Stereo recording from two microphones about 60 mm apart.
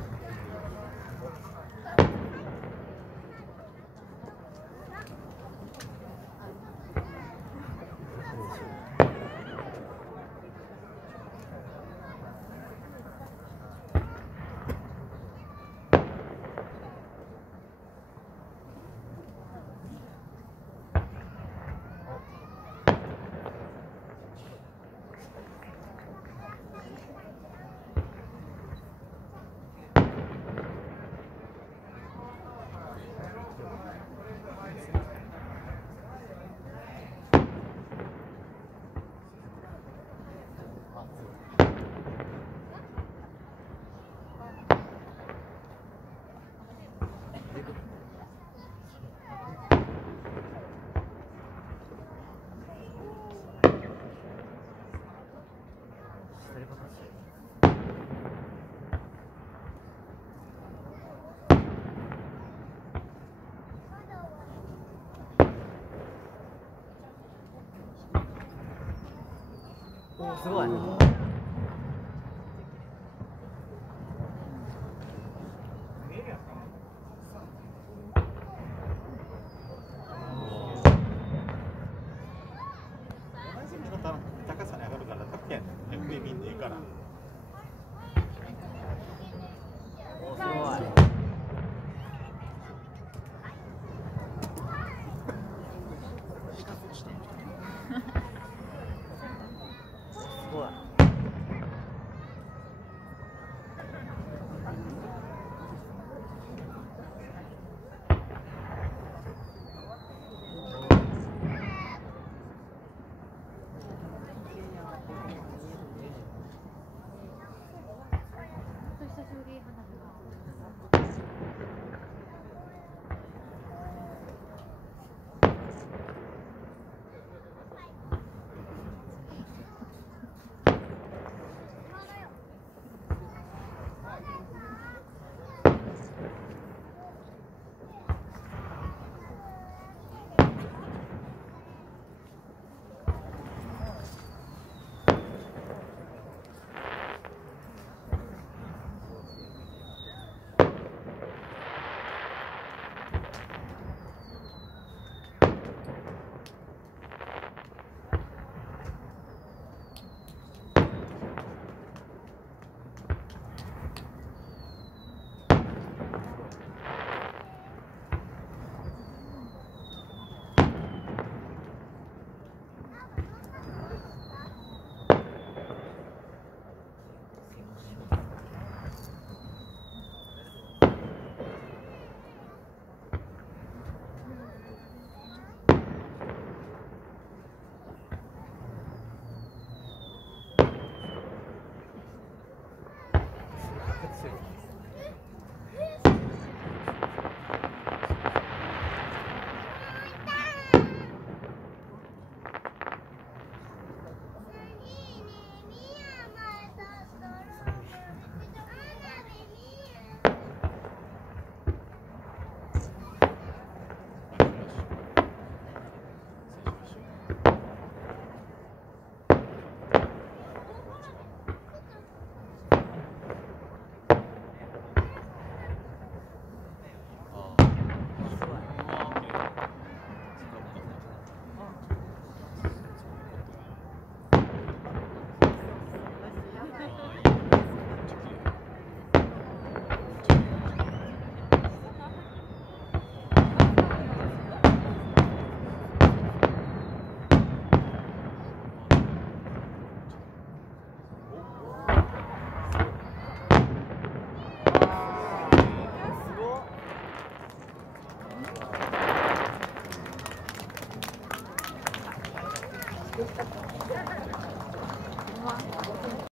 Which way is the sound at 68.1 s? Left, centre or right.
Centre.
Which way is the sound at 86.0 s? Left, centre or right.
Centre.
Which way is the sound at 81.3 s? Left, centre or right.
Left.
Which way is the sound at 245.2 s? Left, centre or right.
Centre.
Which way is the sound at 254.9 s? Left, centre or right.
Right.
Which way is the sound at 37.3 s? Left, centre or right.
Centre.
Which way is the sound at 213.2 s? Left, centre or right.
Centre.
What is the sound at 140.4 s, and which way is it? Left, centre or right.
Fireworks, centre.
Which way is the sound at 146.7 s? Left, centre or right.
Centre.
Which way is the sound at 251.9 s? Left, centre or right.
Left.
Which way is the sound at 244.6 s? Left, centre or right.
Centre.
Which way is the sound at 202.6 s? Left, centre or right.
Centre.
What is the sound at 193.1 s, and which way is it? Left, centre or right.
Fireworks, left.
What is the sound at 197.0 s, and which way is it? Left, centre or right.
Vehicle, centre.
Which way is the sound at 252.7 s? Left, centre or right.
Left.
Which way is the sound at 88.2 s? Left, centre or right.
Centre.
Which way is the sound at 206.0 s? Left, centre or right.
Centre.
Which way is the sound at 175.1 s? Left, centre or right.
Centre.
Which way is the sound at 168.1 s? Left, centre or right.
Left.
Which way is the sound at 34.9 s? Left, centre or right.
Left.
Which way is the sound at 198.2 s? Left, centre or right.
Centre.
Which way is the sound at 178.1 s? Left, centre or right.
Left.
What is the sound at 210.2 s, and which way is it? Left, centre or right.
Fireworks, centre.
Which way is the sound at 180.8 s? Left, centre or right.
Centre.